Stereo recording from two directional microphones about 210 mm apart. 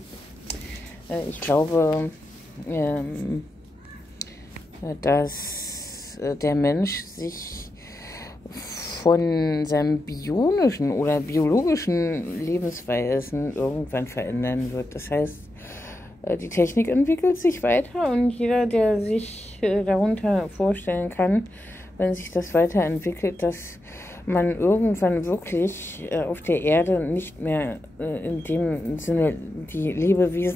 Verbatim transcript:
Äh, ich glaube, ähm, dass äh, der Mensch sich von seinem bionischen oder biologischen Lebensweisen irgendwann verändern wird. Das heißt, äh, die Technik entwickelt sich weiter und jeder, der sich äh, darunter vorstellen kann, wenn sich das weiterentwickelt, dass man irgendwann wirklich äh, auf der Erde nicht mehr äh, in dem Sinne die Lebewesen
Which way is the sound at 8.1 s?
15° left (ahead or behind).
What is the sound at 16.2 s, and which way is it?
Speech, 10° left (ahead or behind).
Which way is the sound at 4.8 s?
15° left (ahead or behind).